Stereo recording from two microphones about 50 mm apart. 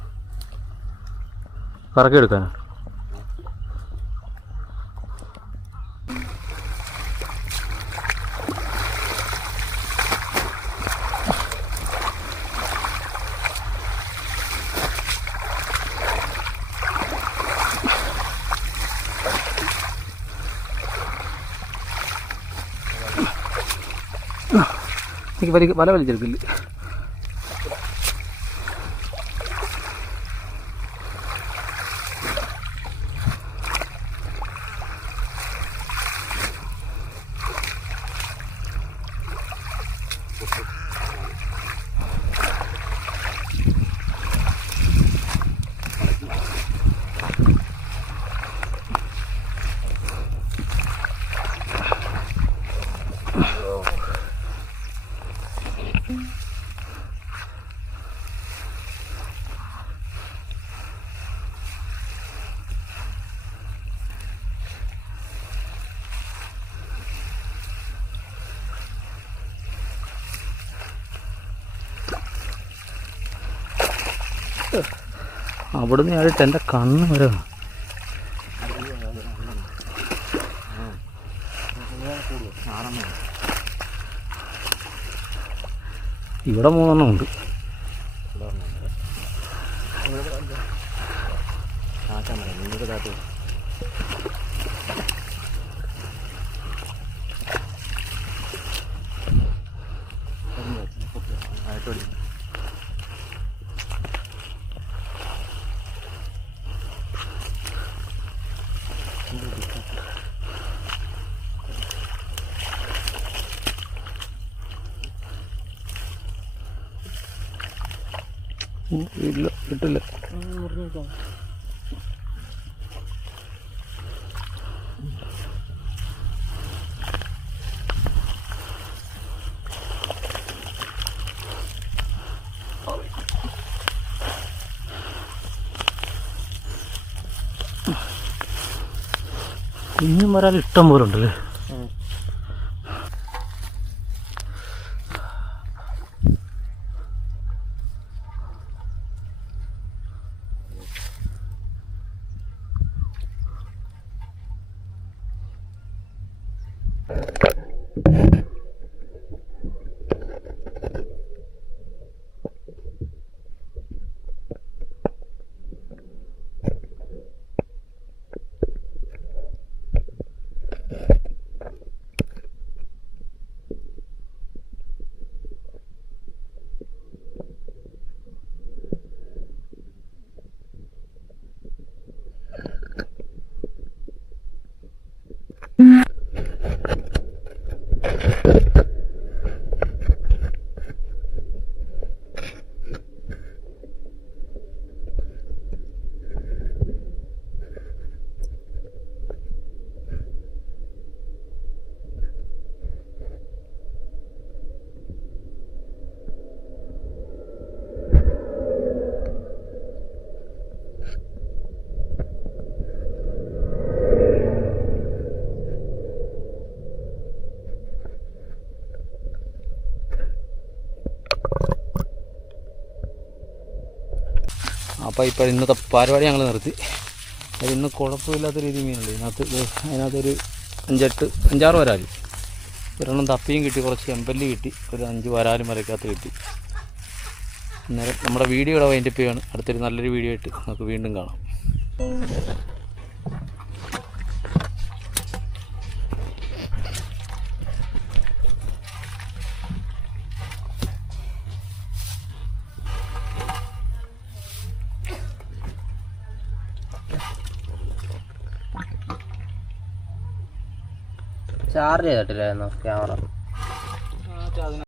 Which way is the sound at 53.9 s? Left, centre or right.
Right.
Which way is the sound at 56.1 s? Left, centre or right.
Right.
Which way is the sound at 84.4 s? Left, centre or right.
Right.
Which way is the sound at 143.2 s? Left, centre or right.
Right.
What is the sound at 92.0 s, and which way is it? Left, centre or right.
Speech, right.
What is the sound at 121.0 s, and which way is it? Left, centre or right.
Speech, right.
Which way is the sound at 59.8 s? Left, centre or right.
Right.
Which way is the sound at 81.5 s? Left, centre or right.
Right.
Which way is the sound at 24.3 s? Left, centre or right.
Right.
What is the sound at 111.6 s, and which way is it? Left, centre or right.
Boat, right.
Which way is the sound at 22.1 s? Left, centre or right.
Right.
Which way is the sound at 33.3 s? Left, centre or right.
Right.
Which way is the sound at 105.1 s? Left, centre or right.
Right.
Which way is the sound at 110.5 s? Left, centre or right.
Right.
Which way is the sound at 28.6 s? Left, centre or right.
Right.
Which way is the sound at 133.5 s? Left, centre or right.
Centre.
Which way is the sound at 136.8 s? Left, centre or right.
Right.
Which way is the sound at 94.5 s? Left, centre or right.
Right.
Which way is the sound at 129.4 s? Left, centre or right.
Right.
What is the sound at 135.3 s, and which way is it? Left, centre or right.
Walk, right.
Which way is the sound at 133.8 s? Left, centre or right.
Right.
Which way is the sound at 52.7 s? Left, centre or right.
Right.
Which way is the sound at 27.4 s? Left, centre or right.
Right.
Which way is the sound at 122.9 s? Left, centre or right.
Right.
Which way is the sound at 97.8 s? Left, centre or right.
Right.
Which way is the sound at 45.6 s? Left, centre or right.
Right.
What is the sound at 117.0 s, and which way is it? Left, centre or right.
Boat, right.